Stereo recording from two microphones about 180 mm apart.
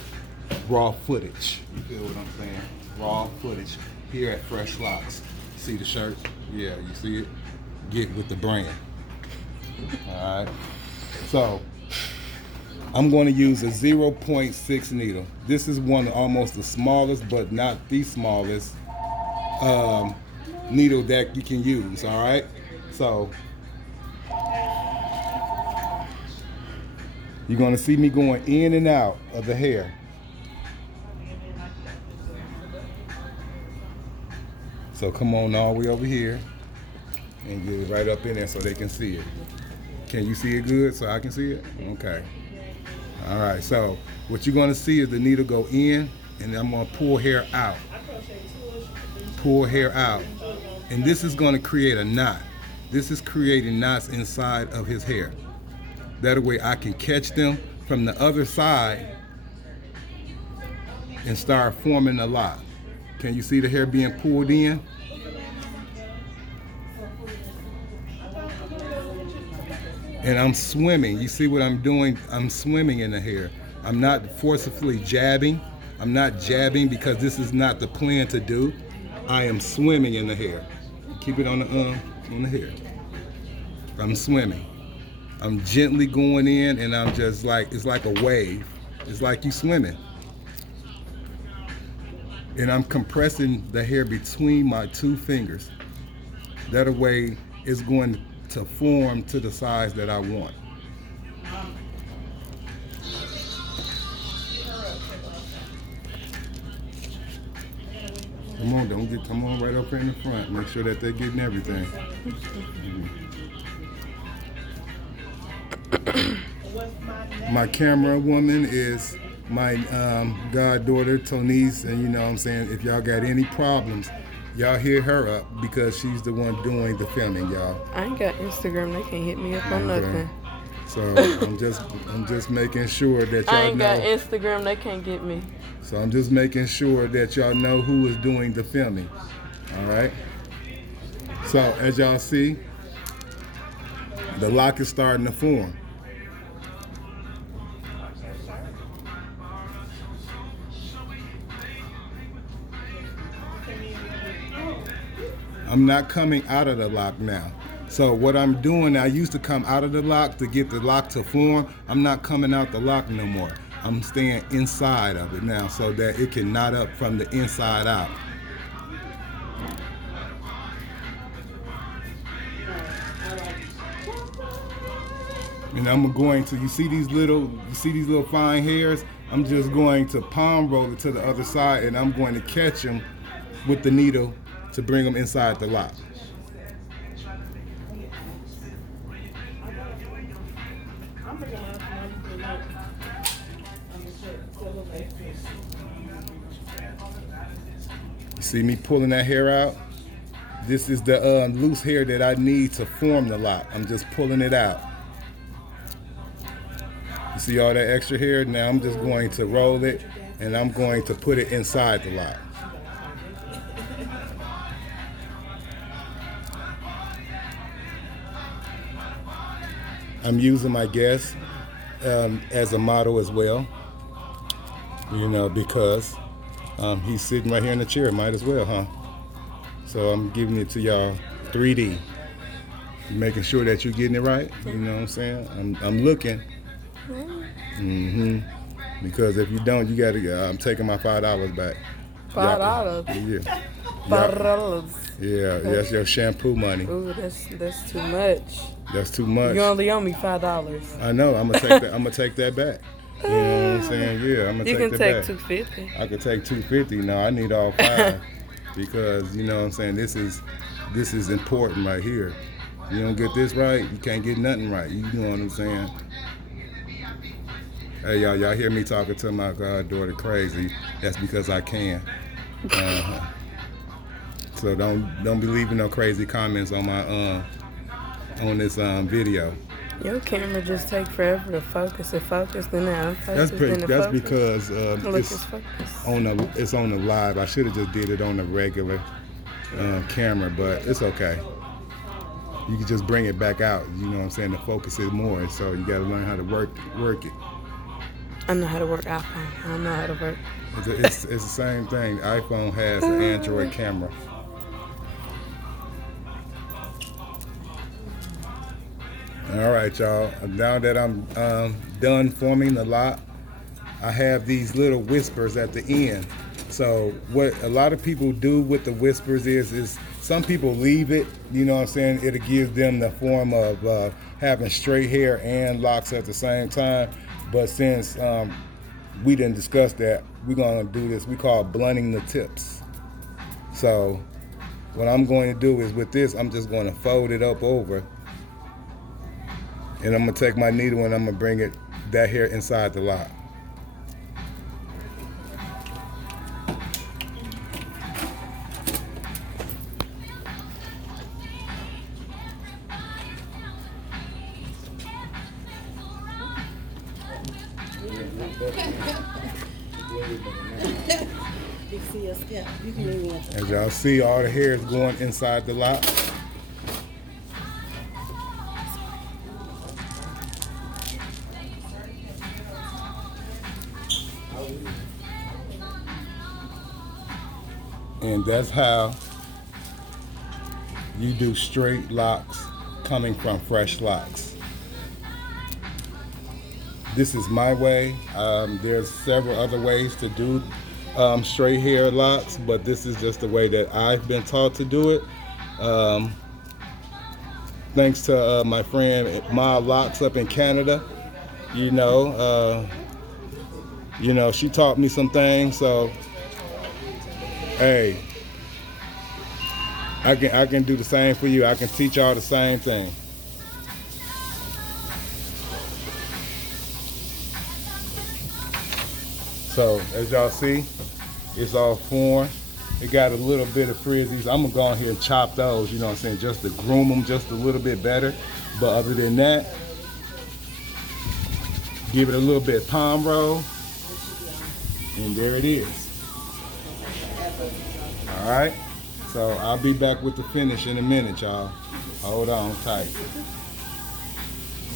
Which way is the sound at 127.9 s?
5° left (ahead or behind).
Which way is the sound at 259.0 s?
60° left (ahead or behind).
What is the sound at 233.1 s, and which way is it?
Speech, 65° left (ahead or behind).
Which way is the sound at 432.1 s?
25° left (ahead or behind).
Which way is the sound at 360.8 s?
60° right (ahead or behind).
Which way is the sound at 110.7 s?
45° left (ahead or behind).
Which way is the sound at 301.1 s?
65° left (ahead or behind).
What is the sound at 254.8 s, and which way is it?
Speech, 10° right (ahead or behind).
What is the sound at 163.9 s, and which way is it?
Speech, 60° left (ahead or behind).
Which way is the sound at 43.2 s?
60° left (ahead or behind).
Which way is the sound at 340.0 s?
60° left (ahead or behind).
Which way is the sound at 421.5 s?
20° left (ahead or behind).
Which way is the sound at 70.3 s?
60° left (ahead or behind).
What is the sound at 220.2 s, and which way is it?
Speech, 45° left (ahead or behind).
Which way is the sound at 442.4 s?
30° left (ahead or behind).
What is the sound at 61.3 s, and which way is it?
Speech, 55° left (ahead or behind).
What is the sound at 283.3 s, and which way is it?
Speech, 65° left (ahead or behind).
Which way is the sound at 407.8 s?
45° left (ahead or behind).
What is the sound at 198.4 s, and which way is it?
Speech, 55° left (ahead or behind).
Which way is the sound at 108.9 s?
50° left (ahead or behind).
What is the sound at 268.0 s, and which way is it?
Speech, 70° left (ahead or behind).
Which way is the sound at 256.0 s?
40° left (ahead or behind).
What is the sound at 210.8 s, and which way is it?
Speech, 50° left (ahead or behind).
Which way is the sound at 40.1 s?
70° left (ahead or behind).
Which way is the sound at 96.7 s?
55° left (ahead or behind).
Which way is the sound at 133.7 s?
30° right (ahead or behind).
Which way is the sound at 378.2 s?
30° left (ahead or behind).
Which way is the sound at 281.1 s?
10° right (ahead or behind).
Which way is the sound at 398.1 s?
40° left (ahead or behind).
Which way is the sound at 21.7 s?
40° left (ahead or behind).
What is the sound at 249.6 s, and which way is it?
Speech, 15° right (ahead or behind).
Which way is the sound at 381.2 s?
40° left (ahead or behind).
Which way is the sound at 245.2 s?
55° left (ahead or behind).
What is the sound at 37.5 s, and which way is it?
Speech, 45° left (ahead or behind).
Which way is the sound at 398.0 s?
40° left (ahead or behind).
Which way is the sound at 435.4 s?
35° left (ahead or behind).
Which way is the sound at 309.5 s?
70° left (ahead or behind).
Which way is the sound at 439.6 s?
30° left (ahead or behind).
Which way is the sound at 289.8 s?
60° left (ahead or behind).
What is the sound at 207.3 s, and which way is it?
Speech, 55° left (ahead or behind).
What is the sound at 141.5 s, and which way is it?
Speech, 45° left (ahead or behind).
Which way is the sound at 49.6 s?
70° left (ahead or behind).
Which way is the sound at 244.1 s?
15° right (ahead or behind).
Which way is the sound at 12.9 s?
45° left (ahead or behind).